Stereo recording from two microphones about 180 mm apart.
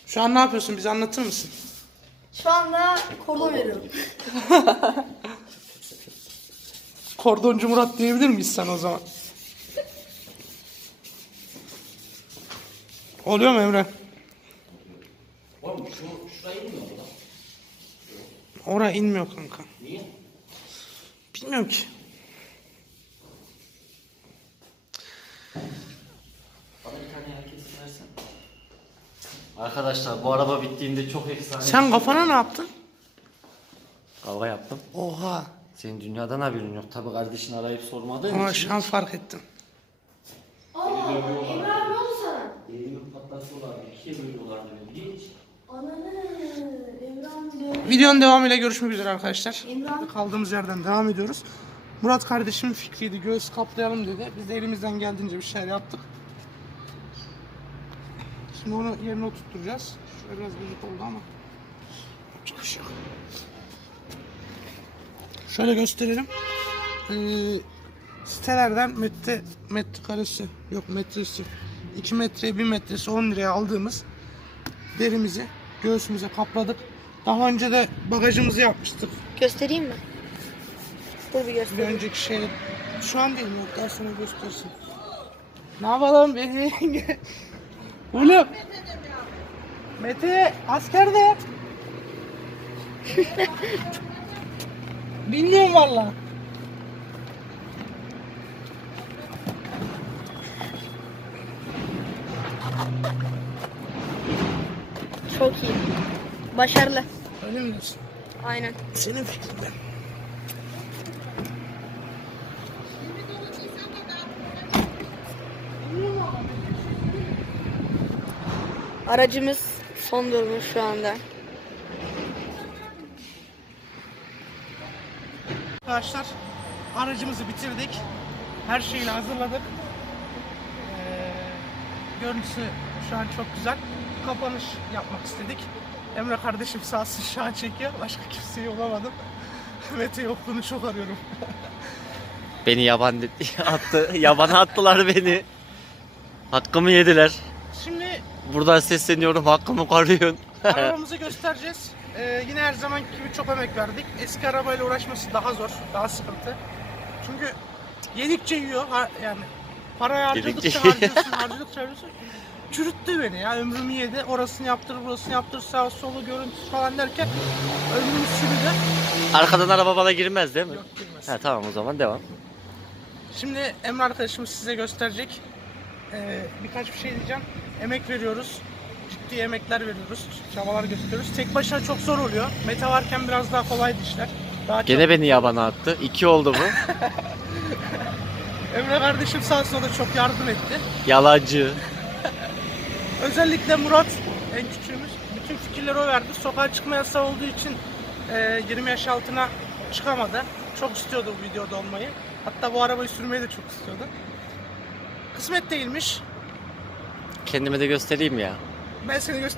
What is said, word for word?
Şu an ne yapıyorsun? Bize anlatır mısın? Şu anda kordon veriyorum. Kordoncu Murat diyebilir miyiz sen o zaman? Oluyor mu Emre? Oğlum şu, şuraya inmiyor mu lan? Oraya inmiyor kanka. Niye? Bilmiyorum ki. Bana bir tane herkes versen. Arkadaşlar bu araba bittiğinde çok efsane. Sen kafana ne yaptın? Kavga yaptım. Oha. Senin dünyadan haberin yok. Tabii kardeşini arayıp sormadığın Ama için. Şu an fark ettim. Aa, Emre abi ne oldu sana? Elimi patlatıyorlardı. İkiye bölüyorlardı beni. Hiç. Ananı. Emre abi. Videonun devamıyla görüşmek üzere arkadaşlar. Emre Kaldığımız yerden devam ediyoruz. Murat kardeşimin fikriydi. Göğüs kaplayalım dedi. Biz de elimizden geldiğince bir şeyler yaptık. Şimdi onu yerine oturtturacağız. Şöyle biraz bozuk oldu ama. Çıkış yok. Şöyle gösterelim. Ee, sitelerden metre metrekaresi yok metresi iki metreye bir metresi on liraya aldığımız derimizi göğsümüze kapladık. Daha önce de bagajımızı yapmıştık. Göstereyim mi? Dur bir göstereyim. Bir önceki şey şu an değil mi? Daha sonra göstersin. Ne yapalım beni? Oğlum. Mete askerde. Bilmiyorum valla. Çok iyi. Başarılı. Öyle mi diyorsun? Aynen. Senin fikrin ben. Aracımız son durumu şu anda. Arkadaşlar aracımızı bitirdik. Her şeyini hazırladık. Ee, görüntüsü şu an çok güzel. Kapanış yapmak istedik. Emre kardeşim sağ olsun şu an çekiyor. Başka kimseyi bulamadım. Mete yokluğunu çok arıyorum. Beni yaban attı. Yabana attılar beni. Hakkımı yediler. Şimdi buradan sesleniyorum. Hakkımı koruyun. Arabamızı göstereceğiz. Ee, yine her zamanki gibi çok emek verdik. Eski arabayla uğraşması daha zor, daha sıkıntı. Çünkü yedikçe yiyor, ha, yani parayı harcadıkça harcıyorsun, harcadıkça harcıyorsun. Çürüttü beni ya, ömrümü yedi. Orasını yaptır, burasını yaptır, sağ solu görüntüsü falan derken ömrümü çürüdü. Arkadan araba bana girmez değil mi? Yok, girmez. He, tamam o zaman devam. Şimdi Emre arkadaşımız size gösterecek. Ee, birkaç bir şey diyeceğim. Emek veriyoruz. Ciddi emekler veriyoruz, çabalar gösteriyoruz. Tek başına çok zor oluyor. Mete varken biraz daha kolaydı işler. Daha Gene beni yabana attı. İki oldu bu. Emre kardeşim sağ olsun da çok yardım etti. Yalancı. Özellikle Murat en küçüğümüz. Bütün fikirleri o verdi. Sokağa çıkma yasağı olduğu için e, yirmi yaş altına çıkamadı. Çok istiyordu bu videoda olmayı. Hatta bu arabayı sürmeyi de çok istiyordu. Kısmet değilmiş. Kendime de göstereyim ya. Ben seni göster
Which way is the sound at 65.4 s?
25° right (ahead or behind).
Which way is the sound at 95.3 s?
35° right (ahead or behind).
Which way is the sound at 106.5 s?
10° left (ahead or behind).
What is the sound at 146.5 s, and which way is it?
Speech, 5° left (ahead or behind).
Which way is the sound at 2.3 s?
20° left (ahead or behind).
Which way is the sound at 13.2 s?
Centre (ahead or behind).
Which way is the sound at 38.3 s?
Centre (ahead or behind).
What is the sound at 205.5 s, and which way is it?
Speech, centre (ahead or behind).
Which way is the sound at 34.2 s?
10° right (ahead or behind).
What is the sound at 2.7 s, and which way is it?
A woman's voice, 40° left (ahead or behind).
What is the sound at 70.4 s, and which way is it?
Speech, 20° right (ahead or behind).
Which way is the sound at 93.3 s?
5° left (ahead or behind).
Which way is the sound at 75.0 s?
20° right (ahead or behind).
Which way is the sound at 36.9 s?
25° right (ahead or behind).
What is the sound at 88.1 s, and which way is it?
Speech, 30° right (ahead or behind).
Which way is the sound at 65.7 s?
45° right (ahead or behind).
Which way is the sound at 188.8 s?
5° right (ahead or behind).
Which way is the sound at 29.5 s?
5° left (ahead or behind).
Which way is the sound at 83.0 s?
40° left (ahead or behind).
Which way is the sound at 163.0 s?
5° left (ahead or behind).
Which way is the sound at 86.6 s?
30° right (ahead or behind).